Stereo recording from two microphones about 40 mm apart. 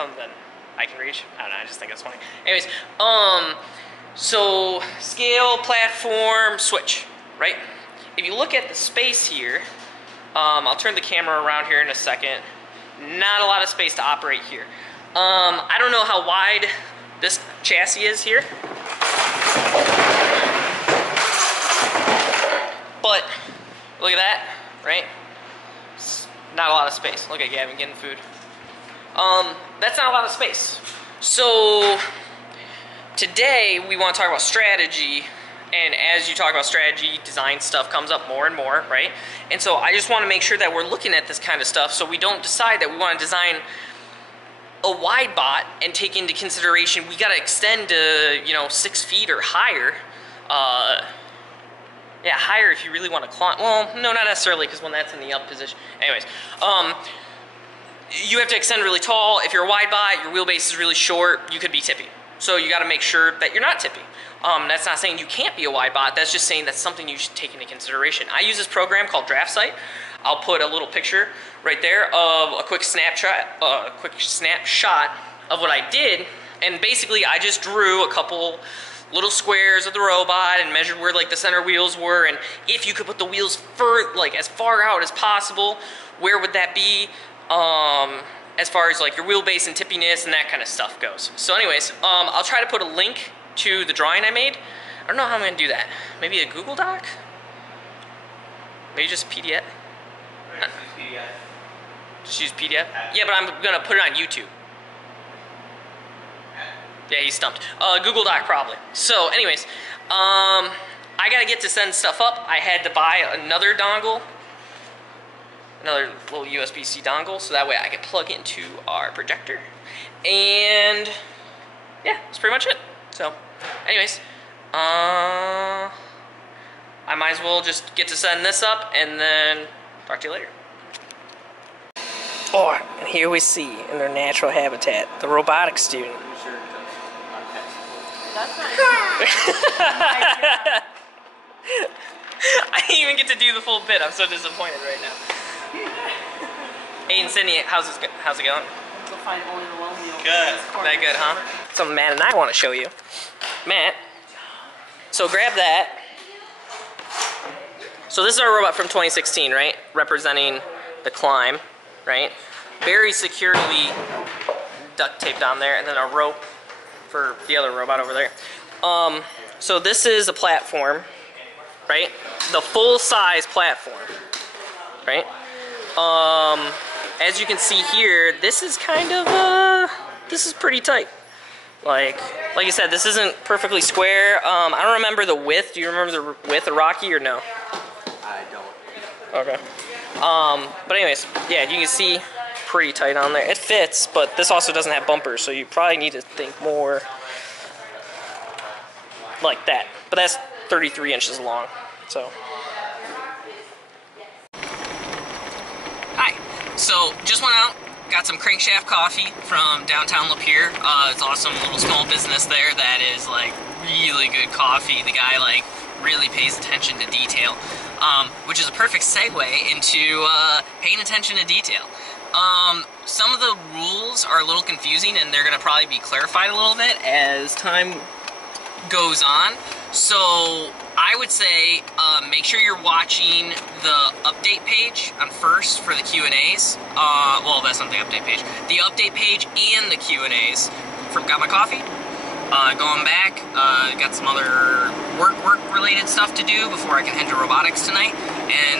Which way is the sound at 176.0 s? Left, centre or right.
Centre.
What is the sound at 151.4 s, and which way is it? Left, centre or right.
Speech, right.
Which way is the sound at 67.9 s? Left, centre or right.
Centre.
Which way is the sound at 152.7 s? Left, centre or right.
Centre.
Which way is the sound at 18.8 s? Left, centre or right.
Right.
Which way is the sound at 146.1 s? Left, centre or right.
Centre.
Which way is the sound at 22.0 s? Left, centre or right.
Right.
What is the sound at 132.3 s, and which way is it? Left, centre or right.
Speech, centre.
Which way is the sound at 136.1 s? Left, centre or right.
Centre.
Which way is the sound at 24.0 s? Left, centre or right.
Left.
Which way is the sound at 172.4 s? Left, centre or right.
Centre.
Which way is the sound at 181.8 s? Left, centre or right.
Centre.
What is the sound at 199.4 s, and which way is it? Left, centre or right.
Speech, centre.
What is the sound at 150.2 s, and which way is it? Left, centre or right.
Speech, centre.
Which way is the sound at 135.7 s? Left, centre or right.
Centre.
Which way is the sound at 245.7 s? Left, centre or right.
Centre.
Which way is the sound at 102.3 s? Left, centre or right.
Centre.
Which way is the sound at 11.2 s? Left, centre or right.
Centre.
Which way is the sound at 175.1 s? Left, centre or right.
Centre.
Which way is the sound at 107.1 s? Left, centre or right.
Centre.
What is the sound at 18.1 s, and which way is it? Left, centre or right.
Speech, right.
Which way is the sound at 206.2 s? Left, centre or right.
Centre.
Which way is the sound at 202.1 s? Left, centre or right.
Centre.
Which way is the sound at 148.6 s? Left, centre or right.
Centre.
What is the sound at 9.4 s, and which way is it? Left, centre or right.
A man's voice, centre.